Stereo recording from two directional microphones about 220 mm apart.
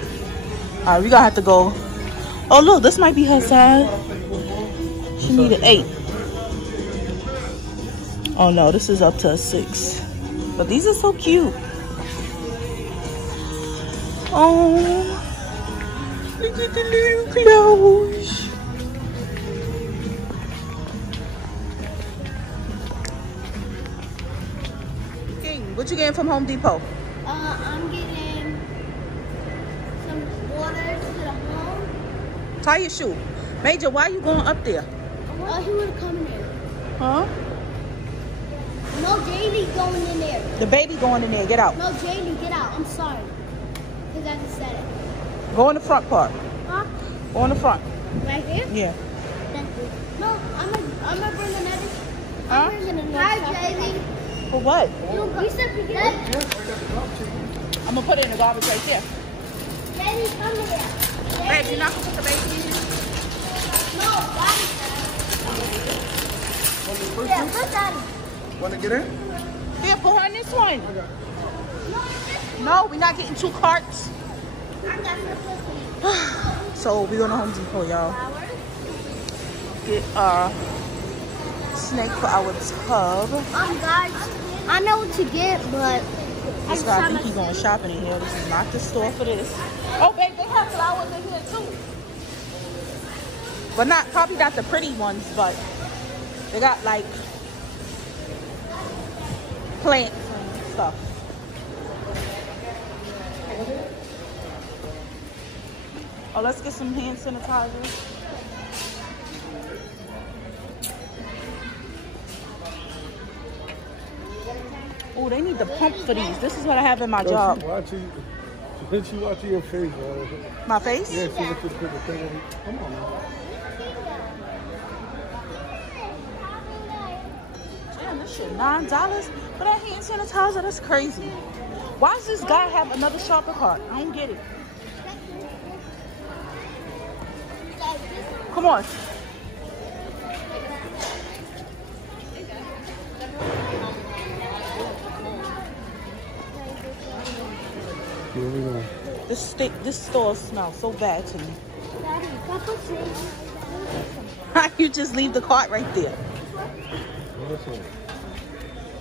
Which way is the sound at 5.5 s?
35° left (ahead or behind).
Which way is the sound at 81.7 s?
15° left (ahead or behind).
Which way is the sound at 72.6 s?
15° left (ahead or behind).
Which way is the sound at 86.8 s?
25° left (ahead or behind).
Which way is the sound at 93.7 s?
20° left (ahead or behind).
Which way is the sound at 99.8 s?
15° left (ahead or behind).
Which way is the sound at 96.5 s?
25° left (ahead or behind).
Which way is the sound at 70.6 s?
30° left (ahead or behind).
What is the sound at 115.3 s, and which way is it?
A woman's voice, 45° left (ahead or behind).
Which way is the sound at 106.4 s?
30° left (ahead or behind).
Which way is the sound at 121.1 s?
Centre (ahead or behind).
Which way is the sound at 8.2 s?
40° left (ahead or behind).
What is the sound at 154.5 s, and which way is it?
Speech, 15° left (ahead or behind).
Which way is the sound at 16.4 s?
15° left (ahead or behind).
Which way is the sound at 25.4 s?
15° left (ahead or behind).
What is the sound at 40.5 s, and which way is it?
Speech, 20° left (ahead or behind).